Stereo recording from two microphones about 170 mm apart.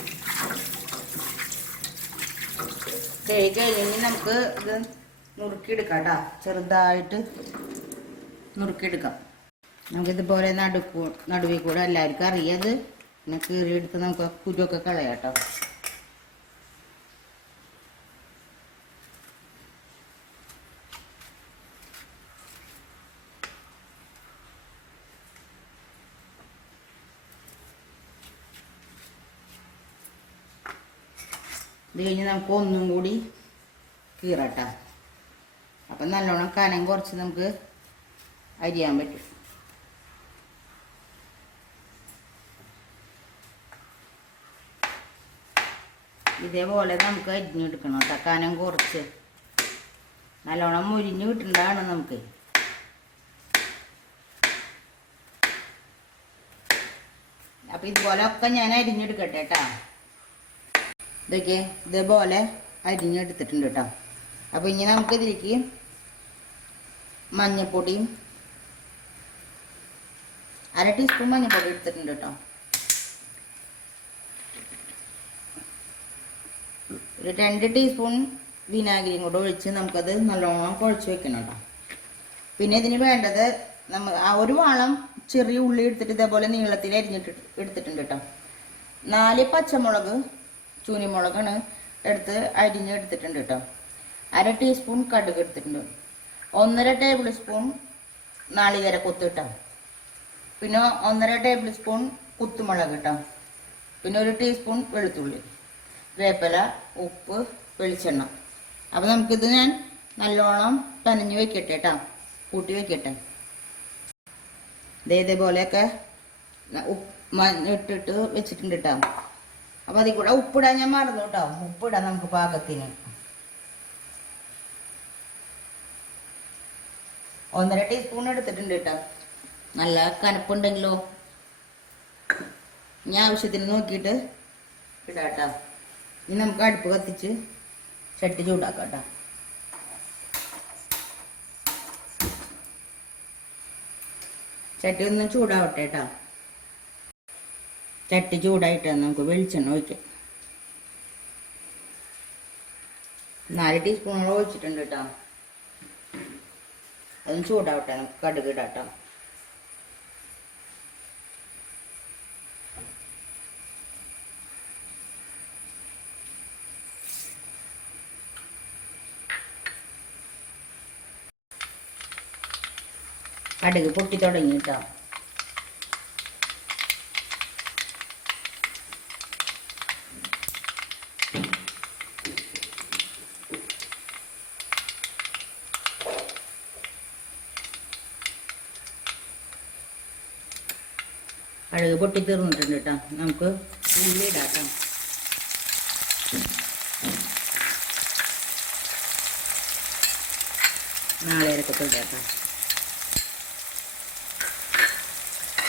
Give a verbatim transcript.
കഴിഞ്ഞ് നമുക്ക് ഇത് നുറുക്കിയെടുക്കാം കേട്ടോ. ചെറുതായിട്ട് നുറുക്കിയെടുക്കാം. നമുക്കിതുപോലെ നടുക്കൂ നടുവിൽ കൂടെ എല്ലാവർക്കും അറിയാത് പിന്നെ കീറിയെടുത്ത് നമുക്ക് കുരുവൊക്കെ കളയാം കേട്ടോ. ഇത് കഴിഞ്ഞ് നമുക്ക് ഒന്നും കൂടി കീറട്ടാ. അപ്പം നല്ലോണം കനം കുറച്ച് നമുക്ക് അരിയാൻ പറ്റും. ഇതേപോലെ നമുക്ക് അരിഞ്ഞെടുക്കണം കേട്ടോ. കനം കുറച്ച് നല്ലോണം മുരിഞ്ഞ് കിട്ടേണ്ടതാണ് നമുക്ക്. അപ്പം ഇതുപോലെ ഒക്കെ ഞാൻ അരിഞ്ഞെടുക്കട്ടെ കേട്ടോ. ഇതൊക്കെ ഇതേപോലെ അരിഞ്ഞെടുത്തിട്ടുണ്ട് കേട്ടോ. അപ്പോൾ ഇനി നമുക്കിതിലേക്ക് മഞ്ഞൾപ്പൊടിയും അര ടീസ്പൂൺ മഞ്ഞൾപ്പൊടി എടുത്തിട്ടുണ്ട് കേട്ടോ. ഒരു രണ്ട് ടീസ്പൂൺ വിനാഗിരിയും കൂടെ ഒഴിച്ച് നമുക്കത് നല്ലോണം കുഴച്ച് വെക്കണം കേട്ടോ. പിന്നെ ഇതിന് വേണ്ടത് നമ്മൾ ആ ഒരു വാളം ചെറിയ ഉള്ളി എടുത്തിട്ട് ഇതേപോലെ നീളത്തിൽ അരിഞ്ഞിട്ട് എടുത്തിട്ടുണ്ട് കേട്ടോ. നാല് പച്ചമുളക് ചൂനിമുളകാണ് എടുത്ത് അരിഞ്ഞെടുത്തിട്ടുണ്ട് കേട്ടോ. അര ടീസ്പൂൺ കടുക് എടുത്തിട്ടുണ്ട്. ഒന്നര ടേബിൾ സ്പൂൺ നാളികേര കൊത്ത് കേട്ടോ. പിന്നെ ഒന്നര ടേബിൾ സ്പൂൺ കുത്തുമുളക് കേട്ടോ. പിന്നെ ഒരു ടീസ്പൂൺ വെളുത്തുള്ളി, വേപ്പില, ഉപ്പ്, വെളിച്ചെണ്ണ. അപ്പോൾ നമുക്കിത് ഞാൻ നല്ലോണം പനഞ്ഞ് വെക്കട്ടെ കേട്ടോ, കൂട്ടി വെക്കട്ടെ. ഇതേപോലെയൊക്കെ ഉപ്പ് ഇട്ടിട്ട് വെച്ചിട്ടുണ്ട് കേട്ടോ. അപ്പോൾ അതിൽ കൂടെ ഉപ്പിടാൻ ഞാൻ മറന്നു കേട്ടോ. ഉപ്പിടാം നമുക്ക് പാകത്തിന്. ഒന്നര ടീസ്പൂൺ എടുത്തിട്ടുണ്ട് കേട്ടോ. നല്ല കനപ്പുണ്ടെങ്കിലോ ഞാൻ ആവശ്യത്തിന് നോക്കിയിട്ട് ഇടാം കേട്ടോ. ഇനി നമുക്ക് അടുപ്പ് കത്തിച്ച് ചട്ടി ചൂടാക്കാം കേട്ടോ. ചട്ടി ഒന്ന് ചൂടാവട്ടെ കേട്ടോ. ചട്ടി ചൂടായിട്ട് നമുക്ക് വെളിച്ചെണ്ണ ഒഴിക്കാം. നാല് ടീസ്പൂണോളം ഒഴിച്ചിട്ടുണ്ട് കേട്ടോ. അതൊന്ന് ചൂടാവട്ടെ, നമുക്ക് കടുക് ഇടാം കേട്ടോ. കടുക് പൊട്ടി തുടങ്ങി കേട്ടോ. കടുക് പൊട്ടി തീർന്നിട്ടുണ്ട് കേട്ടോ. നമുക്ക് ഉള്ളി ഇടാം കേട്ടോ. നാളികേരക്കൊക്കെ ഇടാം കേട്ടോ.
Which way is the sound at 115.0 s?
60° left (ahead or behind).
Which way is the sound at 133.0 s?
60° left (ahead or behind).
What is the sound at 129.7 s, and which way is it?
A man's voice, 75° left (ahead or behind).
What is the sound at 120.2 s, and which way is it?
A man's voice, 55° left (ahead or behind).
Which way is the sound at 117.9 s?
65° left (ahead or behind).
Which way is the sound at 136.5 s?
90° left.